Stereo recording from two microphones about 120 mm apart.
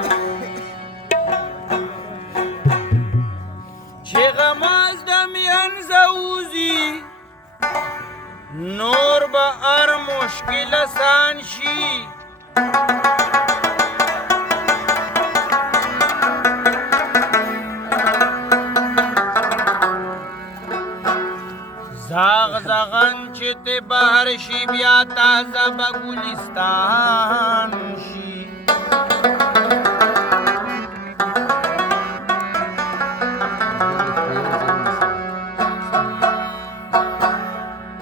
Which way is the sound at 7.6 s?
25° left (ahead or behind).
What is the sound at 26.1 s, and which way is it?
Music, 10° left (ahead or behind).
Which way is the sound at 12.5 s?
25° left (ahead or behind).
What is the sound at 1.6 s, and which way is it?
Music, 60° left (ahead or behind).